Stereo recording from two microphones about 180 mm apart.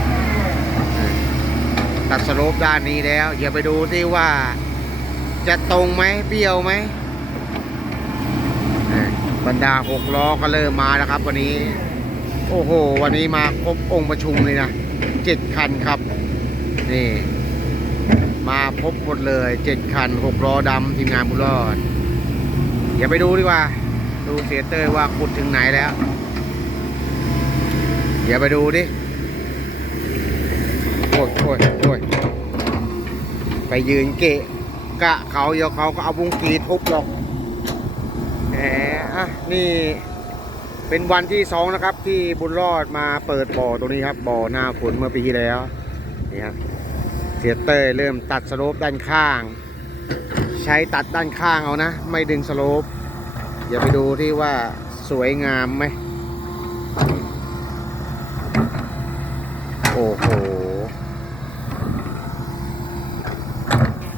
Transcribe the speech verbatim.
ตัดสโลปด้านนี้แล้วอย่าไปดูที่ว่าจะตรงไหมเบี้ยวไหมบรรดาหกล้อก็เริ่มมาแล้วครับวันนี้โอ้โหวันนี้มาครบองค์ประชุมเลยนะเจ็ดคันครับนี่มาพบหมดเลยเจ็ดคันหกล้อดำทีมงานบุญรอดอย่าไปดูดีกว่าดูเสียเต้ยว่าขุดถึงไหนแล้วอย่าไปดูดิโอ้ยโอ้ยโอ้ยไปยืนเกะกะเขาเดี๋ยวเขาก็เอาบุ้งกีทุบหรอกแหมอ่ะนี่เป็นวันที่สองนะครับที่บุญรอดมาเปิดบ่อตรงนี้ครับบ่อหน้าฝนเมื่อปีที่แล้วนี่ครับเสียเต้ยเริ่มตัดสโลปด้านข้างใช้ตัดด้านข้างเอานะไม่ดึงสโลปอย่าไปดูที่ว่าสวยงามไหมโอ้โห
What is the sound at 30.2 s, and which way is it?
Vehicle, 90° left.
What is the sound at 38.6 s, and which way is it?
Speech, 5° right (ahead or behind).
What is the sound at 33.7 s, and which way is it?
Speech, 5° right (ahead or behind).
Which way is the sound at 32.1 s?
35° left (ahead or behind).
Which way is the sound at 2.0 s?
Centre (ahead or behind).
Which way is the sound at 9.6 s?
10° left (ahead or behind).